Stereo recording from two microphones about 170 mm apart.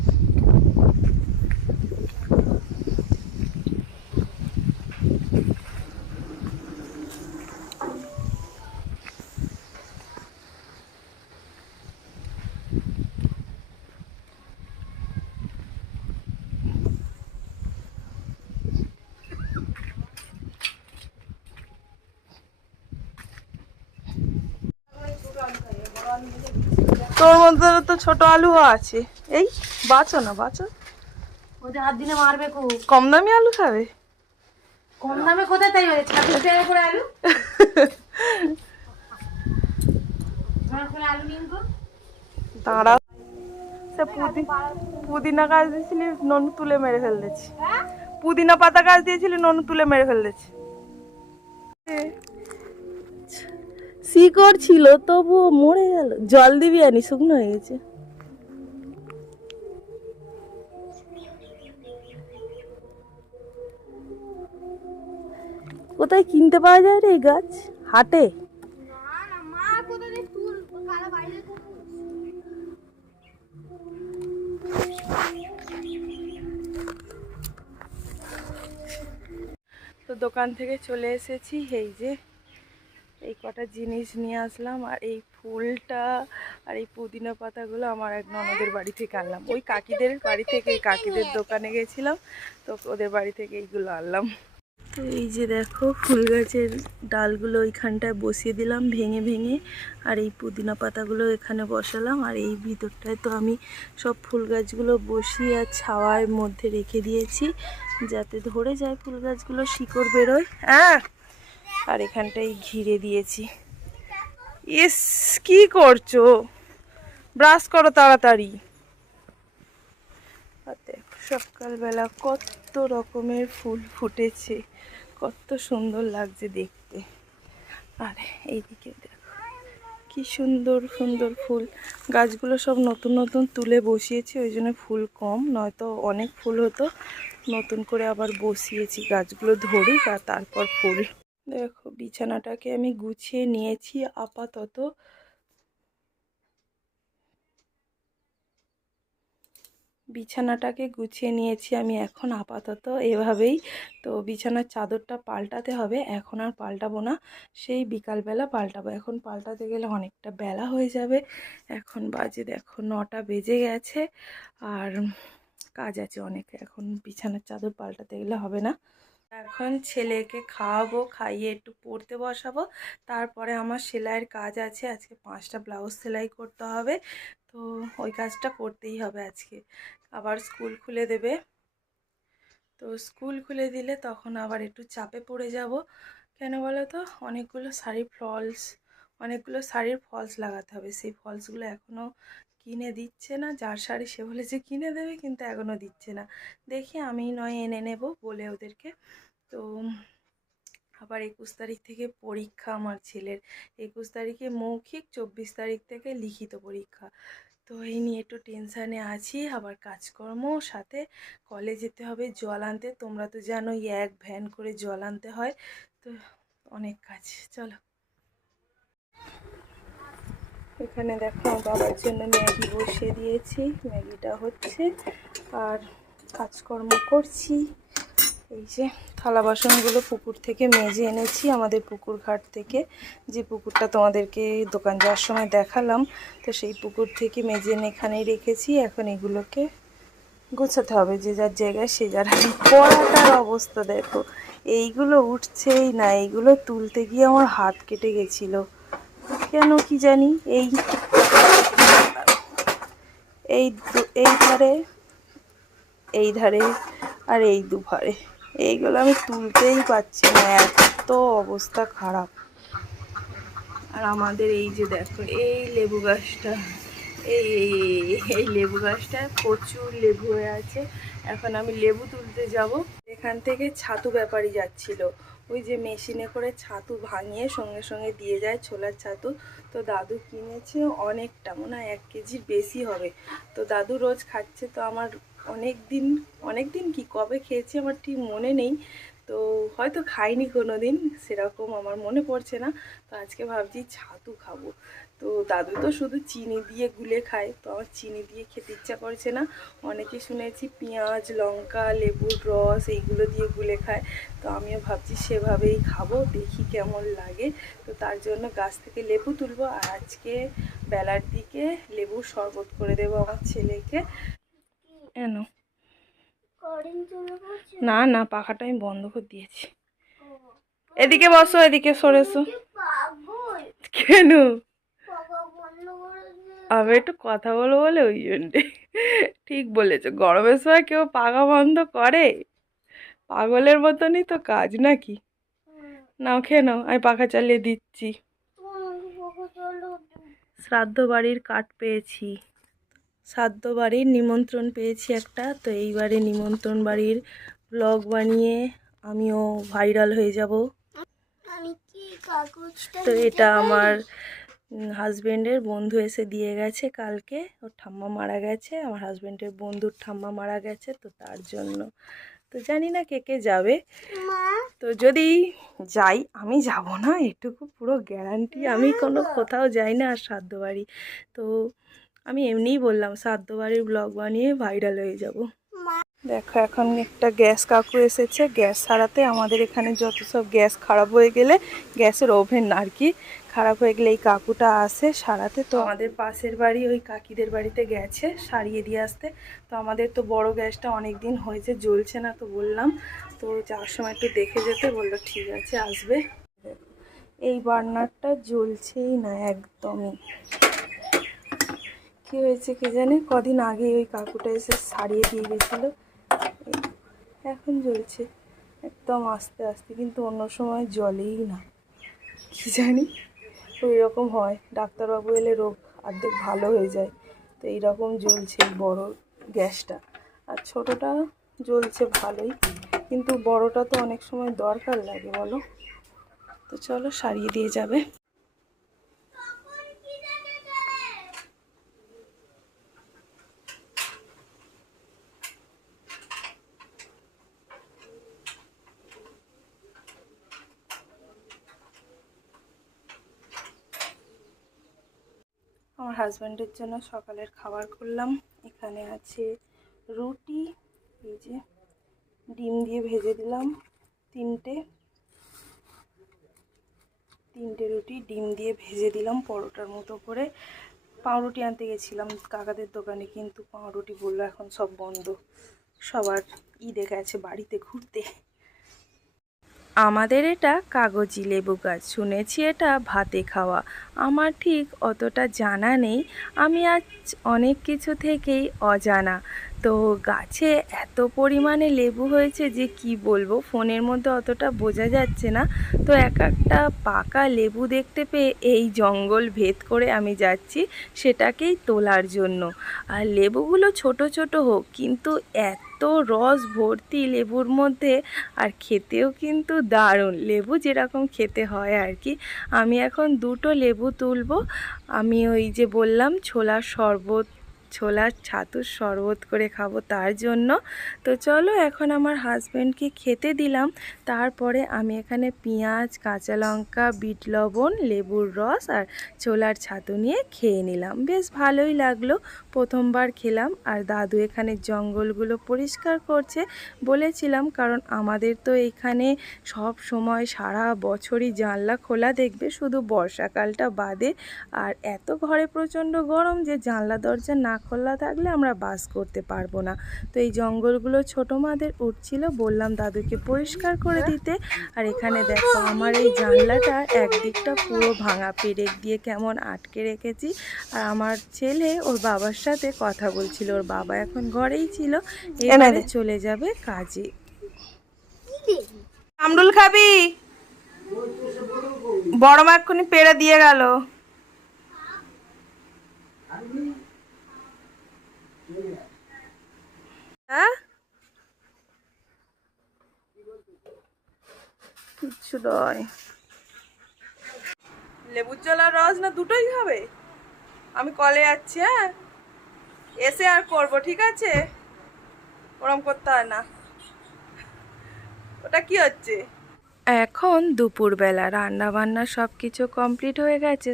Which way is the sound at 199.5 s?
25° right (ahead or behind).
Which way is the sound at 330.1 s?
5° right (ahead or behind).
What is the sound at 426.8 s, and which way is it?
Speech, centre (ahead or behind).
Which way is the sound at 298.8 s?
Centre (ahead or behind).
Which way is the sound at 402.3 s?
10° right (ahead or behind).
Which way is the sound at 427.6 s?
Centre (ahead or behind).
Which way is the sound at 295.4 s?
5° left (ahead or behind).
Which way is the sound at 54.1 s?
25° left (ahead or behind).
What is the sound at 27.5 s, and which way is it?
A woman's voice, 10° left (ahead or behind).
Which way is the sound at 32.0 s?
5° left (ahead or behind).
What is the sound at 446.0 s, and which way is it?
A woman's voice, centre (ahead or behind).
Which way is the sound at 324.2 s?
10° left (ahead or behind).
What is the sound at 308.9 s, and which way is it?
Speech, centre (ahead or behind).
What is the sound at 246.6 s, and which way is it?
Speech, centre (ahead or behind).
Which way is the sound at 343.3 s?
5° right (ahead or behind).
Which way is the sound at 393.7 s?
Centre (ahead or behind).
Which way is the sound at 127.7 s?
20° left (ahead or behind).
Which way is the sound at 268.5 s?
5° right (ahead or behind).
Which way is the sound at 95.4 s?
Centre (ahead or behind).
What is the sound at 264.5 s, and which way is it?
A woman's voice, 5° right (ahead or behind).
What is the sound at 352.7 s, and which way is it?
Speech, 35° left (ahead or behind).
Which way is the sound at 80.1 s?
Centre (ahead or behind).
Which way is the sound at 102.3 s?
Centre (ahead or behind).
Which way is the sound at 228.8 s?
5° right (ahead or behind).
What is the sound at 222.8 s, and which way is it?
Speech, 15° right (ahead or behind).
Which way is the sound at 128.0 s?
15° left (ahead or behind).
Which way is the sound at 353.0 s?
5° left (ahead or behind).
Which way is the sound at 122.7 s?
5° left (ahead or behind).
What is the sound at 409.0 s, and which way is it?
Speech, 5° right (ahead or behind).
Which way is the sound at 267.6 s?
50° right (ahead or behind).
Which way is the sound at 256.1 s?
5° left (ahead or behind).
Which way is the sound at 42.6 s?
Centre (ahead or behind).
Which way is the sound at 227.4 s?
20° right (ahead or behind).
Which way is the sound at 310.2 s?
Centre (ahead or behind).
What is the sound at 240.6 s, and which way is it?
Speech, 15° left (ahead or behind).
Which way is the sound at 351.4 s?
45° left (ahead or behind).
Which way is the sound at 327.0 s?
10° left (ahead or behind).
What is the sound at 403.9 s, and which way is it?
Speech, 5° right (ahead or behind).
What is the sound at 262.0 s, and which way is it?
Speech, 5° right (ahead or behind).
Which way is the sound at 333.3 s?
5° left (ahead or behind).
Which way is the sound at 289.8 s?
Centre (ahead or behind).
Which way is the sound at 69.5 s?
60° right (ahead or behind).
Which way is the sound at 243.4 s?
15° right (ahead or behind).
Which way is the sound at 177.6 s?
20° right (ahead or behind).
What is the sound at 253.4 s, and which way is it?
Speech, 5° left (ahead or behind).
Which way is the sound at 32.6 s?
5° right (ahead or behind).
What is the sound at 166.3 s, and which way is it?
Speech, 15° left (ahead or behind).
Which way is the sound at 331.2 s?
10° left (ahead or behind).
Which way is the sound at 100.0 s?
15° right (ahead or behind).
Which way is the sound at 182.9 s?
5° left (ahead or behind).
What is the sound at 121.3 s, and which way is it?
Speech, 15° right (ahead or behind).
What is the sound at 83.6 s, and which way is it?
Speech, centre (ahead or behind).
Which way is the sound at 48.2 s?
5° left (ahead or behind).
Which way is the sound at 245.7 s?
10° right (ahead or behind).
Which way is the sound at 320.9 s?
5° left (ahead or behind).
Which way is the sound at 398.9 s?
20° right (ahead or behind).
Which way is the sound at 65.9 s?
20° left (ahead or behind).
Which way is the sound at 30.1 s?
10° right (ahead or behind).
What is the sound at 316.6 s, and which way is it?
Speech, 15° left (ahead or behind).